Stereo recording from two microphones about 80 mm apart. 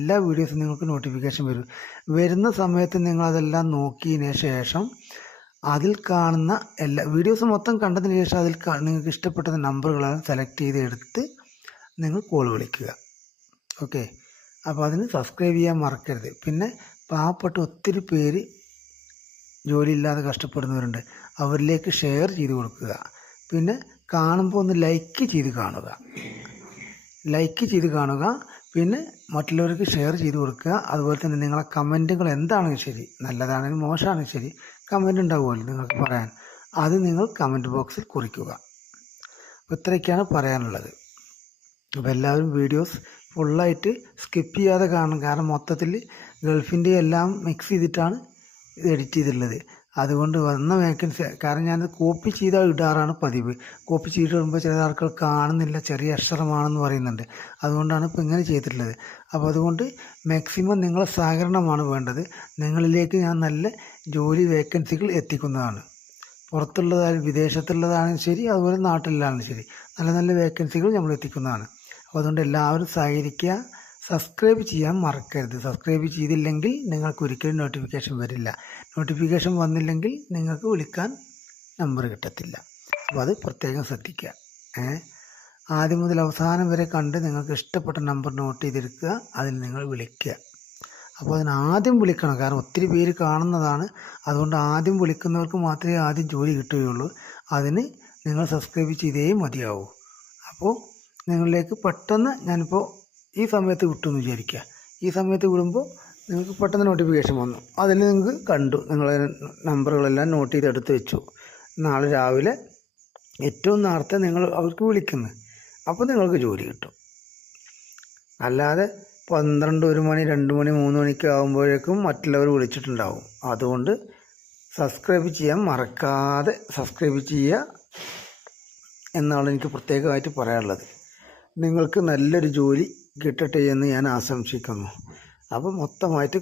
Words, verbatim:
എല്ലാ വീഡിയോസും നിങ്ങൾക്ക് നോട്ടിഫിക്കേഷൻ വരും. വരുന്ന സമയത്ത് നിങ്ങളതെല്ലാം നോക്കിയതിന് ശേഷം അതിൽ കാണുന്ന എല്ലാ വീഡിയോസ് മൊത്തം കണ്ടതിന് ശേഷം അതിൽ നിങ്ങൾക്ക് ഇഷ്ടപ്പെട്ട നമ്പറുകളെല്ലാം സെലക്ട് ചെയ്ത് എടുത്ത് നിങ്ങൾ കോൾ വിളിക്കുക. ഓക്കെ, അപ്പോൾ അതിന് സബ്സ്ക്രൈബ് ചെയ്യാൻ മറക്കരുത്. പിന്നെ പാവപ്പെട്ട ഒത്തിരി പേര് ജോലിയില്ലാതെ കഷ്ടപ്പെടുന്നവരുണ്ട്, അവരിലേക്ക് ഷെയർ ചെയ്ത് കൊടുക്കുക. പിന്നെ കാണുമ്പോൾ ഒന്ന് ലൈക്ക് ചെയ്ത് കാണുക ലൈക്ക് ചെയ്ത് കാണുക പിന്നെ മറ്റുള്ളവർക്ക് ഷെയർ ചെയ്ത് കൊടുക്കുക. അതുപോലെ തന്നെ നിങ്ങളെ കമൻറ്റുകൾ എന്താണെങ്കിലും ശരി, നല്ലതാണെങ്കിലും മോശമാണെങ്കിലും ശരി, കമൻറ്റ് ഉണ്ടാവുമല്ലോ നിങ്ങൾക്ക് പറയാൻ, അത് നിങ്ങൾ കമൻറ്റ് ബോക്സിൽ കുറിക്കുക. അപ്പോൾ ഇത്രയൊക്കെയാണ് പറയാനുള്ളത്. അപ്പോൾ എല്ലാവരും വീഡിയോസ് ഫുള്ളായിട്ട് സ്കിപ്പ് ചെയ്യാതെ കാണണം. കാരണം മൊത്തത്തിൽ ഗൾഫിൻ്റെ എല്ലാം മിക്സ് ചെയ്തിട്ടാണ് ഇത് എഡിറ്റ് ചെയ്തിട്ടുള്ളത്. അതുകൊണ്ട് വന്ന വേക്കൻസി, കാരണം ഞാൻ കോപ്പി ചെയ്താൽ ഇടാറാണ് പതിവ്. കോപ്പി ചെയ്തിട്ട് ഇടുമ്പോൾ ചില ആൾക്കാർ കാണുന്നില്ല, ചെറിയ അക്ഷരമാണെന്ന് പറയുന്നുണ്ട്. അതുകൊണ്ടാണ് ഇപ്പോൾ ഇങ്ങനെ ചെയ്തിട്ടുള്ളത്. അപ്പോൾ അതുകൊണ്ട് മാക്സിമം നിങ്ങളെ സഹകരണമാണ് വേണ്ടത്. നിങ്ങളിലേക്ക് ഞാൻ നല്ല ജോലി വേക്കൻസികൾ എത്തിക്കുന്നതാണ്. പുറത്തുള്ളതായാലും വിദേശത്തുള്ളതാണെങ്കിലും ശരി, അതുപോലെ നാട്ടിലാണെങ്കിലും ശരി, നല്ല നല്ല വേക്കൻസികൾ നമ്മൾ എത്തിക്കുന്നതാണ്. അപ്പോൾ അതുകൊണ്ട് എല്ലാവരും സഹകരിക്കുക. സബ്സ്ക്രൈബ് ചെയ്യാൻ മറക്കരുത്. സബ്സ്ക്രൈബ് ചെയ്തില്ലെങ്കിൽ നിങ്ങൾക്ക് ഒരിക്കലും നോട്ടിഫിക്കേഷൻ വരില്ല. നോട്ടിഫിക്കേഷൻ വന്നില്ലെങ്കിൽ നിങ്ങൾക്ക് വിളിക്കാൻ നമ്പർ കിട്ടത്തില്ല. അപ്പോൾ അത് പ്രത്യേകം ശ്രദ്ധിക്കുക. ഏ ആദ്യം മുതൽ അവസാനം വരെ കണ്ട് നിങ്ങൾക്ക് ഇഷ്ടപ്പെട്ട നമ്പർ നോട്ട് ചെയ്തെടുക്കുക, അതിൽ നിങ്ങൾ വിളിക്കുക. അപ്പോൾ അതിന് ആദ്യം വിളിക്കണം, കാരണം ഒത്തിരി പേര് കാണുന്നതാണ്. അതുകൊണ്ട് ആദ്യം വിളിക്കുന്നവർക്ക് മാത്രമേ ആദ്യം ജോലി കിട്ടുകയുള്ളൂ. അതിന് നിങ്ങൾ സബ്സ്ക്രൈബ് ചെയ്തേ മതിയാവൂ. അപ്പോൾ നിങ്ങളിലേക്ക് പെട്ടെന്ന് ഞാനിപ്പോൾ ഈ സമയത്ത് വിട്ടുമെന്ന് വിചാരിക്കുക. ഈ സമയത്ത് വിടുമ്പോൾ നിങ്ങൾക്ക് പെട്ടെന്ന് നോട്ടിഫിക്കേഷൻ വന്നു, അതിൽ നിങ്ങൾക്ക് കണ്ടു, നിങ്ങളെ നമ്പറുകളെല്ലാം നോട്ട് ചെയ്തെടുത്ത് വെച്ചു. നാളെ രാവിലെ ഏറ്റവും നേരത്തെ നിങ്ങൾ അവർക്ക് വിളിക്കുന്നത്, അപ്പോൾ നിങ്ങൾക്ക് ജോലി കിട്ടും. അല്ലാതെ പന്ത്രണ്ട് ഒരു മണി രണ്ട് മണി മൂന്ന് മണിക്ക് ആകുമ്പോഴേക്കും മറ്റുള്ളവർ വിളിച്ചിട്ടുണ്ടാവും. അതുകൊണ്ട് സബ്സ്ക്രൈബ് ചെയ്യാൻ മറക്കാതെ സബ്സ്ക്രൈബ് ചെയ്യുക എന്നാണ് എനിക്ക് പ്രത്യേകമായിട്ട് പറയാനുള്ളത്. നിങ്ങൾക്ക് നല്ലൊരു ജോലി കിട്ടട്ടെ എന്ന് ഞാൻ ആശംസിക്കുന്നു. അപ്പോൾ മൊത്തമായിട്ട്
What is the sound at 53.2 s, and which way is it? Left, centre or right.
Speech, left.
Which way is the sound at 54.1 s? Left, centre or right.
Left.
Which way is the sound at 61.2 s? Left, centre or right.
Left.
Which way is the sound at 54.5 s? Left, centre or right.
Left.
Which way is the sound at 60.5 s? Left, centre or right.
Left.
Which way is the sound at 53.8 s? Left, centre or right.
Left.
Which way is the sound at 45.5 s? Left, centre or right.
Left.